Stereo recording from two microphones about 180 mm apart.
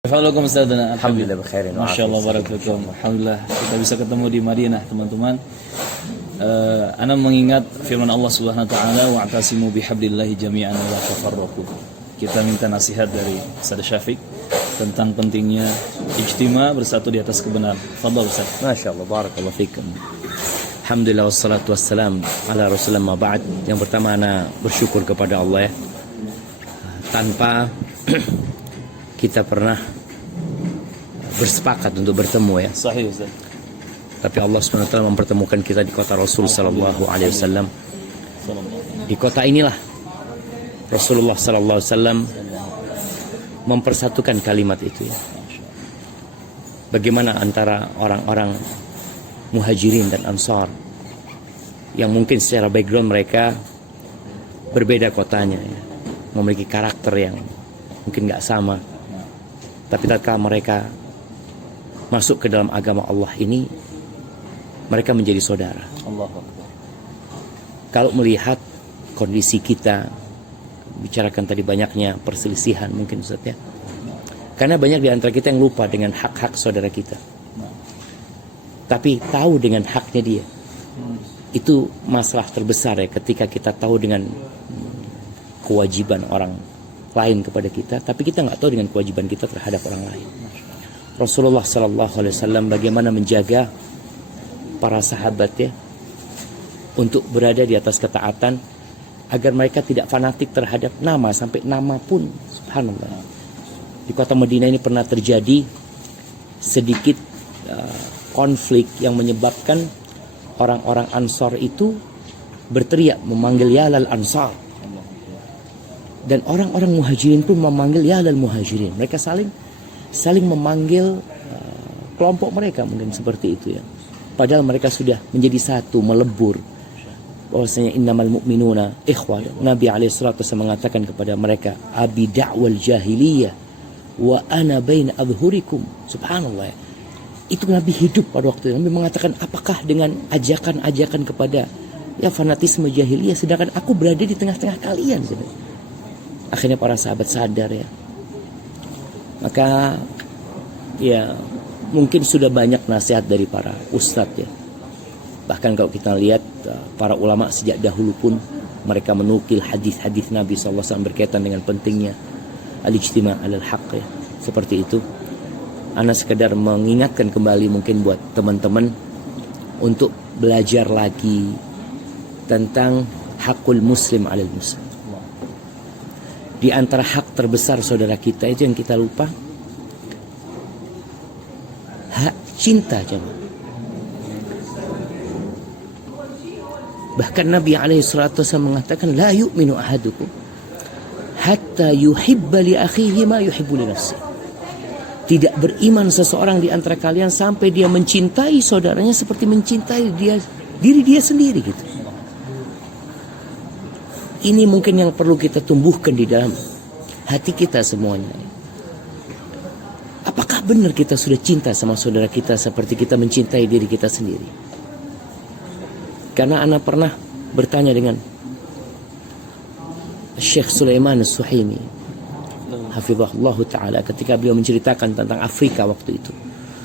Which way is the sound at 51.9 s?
50° right (ahead or behind).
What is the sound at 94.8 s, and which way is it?
Speech, 50° right (ahead or behind).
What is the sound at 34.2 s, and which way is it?
Speech, 60° right (ahead or behind).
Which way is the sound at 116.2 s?
40° right (ahead or behind).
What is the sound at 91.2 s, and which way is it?
Speech, 40° right (ahead or behind).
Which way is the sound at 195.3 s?
45° right (ahead or behind).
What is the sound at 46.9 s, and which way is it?
Speech, 50° right (ahead or behind).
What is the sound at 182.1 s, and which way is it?
A woman's voice, 50° right (ahead or behind).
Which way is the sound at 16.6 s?
70° right (ahead or behind).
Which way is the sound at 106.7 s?
40° right (ahead or behind).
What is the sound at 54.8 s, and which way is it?
Speech, 50° right (ahead or behind).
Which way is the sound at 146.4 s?
40° right (ahead or behind).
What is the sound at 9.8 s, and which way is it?
A man's voice, 65° right (ahead or behind).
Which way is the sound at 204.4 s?
50° right (ahead or behind).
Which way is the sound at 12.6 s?
75° right (ahead or behind).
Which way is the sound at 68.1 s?
55° right (ahead or behind).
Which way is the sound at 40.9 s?
55° right (ahead or behind).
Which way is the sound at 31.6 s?
65° right (ahead or behind).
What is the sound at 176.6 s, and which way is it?
Speech, 45° right (ahead or behind).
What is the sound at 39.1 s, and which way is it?
Speech, 50° right (ahead or behind).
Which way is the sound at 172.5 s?
50° right (ahead or behind).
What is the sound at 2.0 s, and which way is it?
A man's voice, 55° right (ahead or behind).